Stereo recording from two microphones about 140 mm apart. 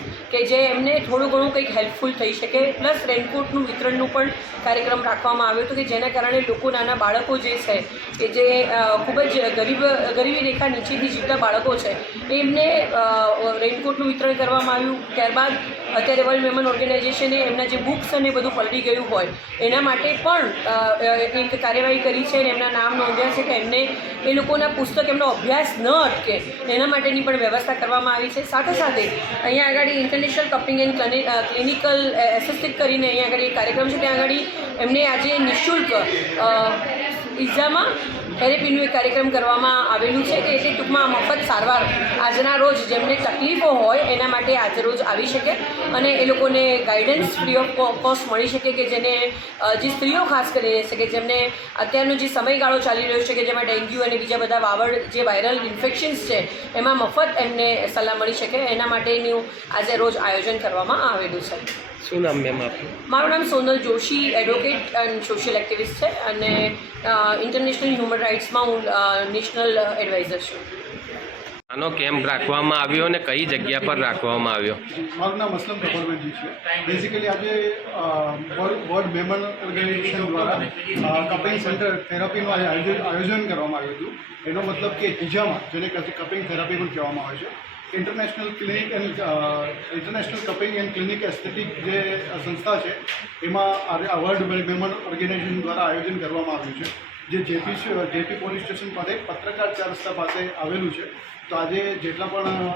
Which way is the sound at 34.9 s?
35° left (ahead or behind).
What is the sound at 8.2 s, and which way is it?
Speech, 35° left (ahead or behind).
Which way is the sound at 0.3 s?
35° left (ahead or behind).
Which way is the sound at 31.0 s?
35° left (ahead or behind).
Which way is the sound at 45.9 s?
35° left (ahead or behind).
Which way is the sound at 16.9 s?
35° left (ahead or behind).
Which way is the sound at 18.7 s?
35° left (ahead or behind).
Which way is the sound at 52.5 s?
35° left (ahead or behind).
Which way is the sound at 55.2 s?
35° left (ahead or behind).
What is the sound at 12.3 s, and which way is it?
Speech, 35° left (ahead or behind).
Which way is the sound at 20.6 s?
35° left (ahead or behind).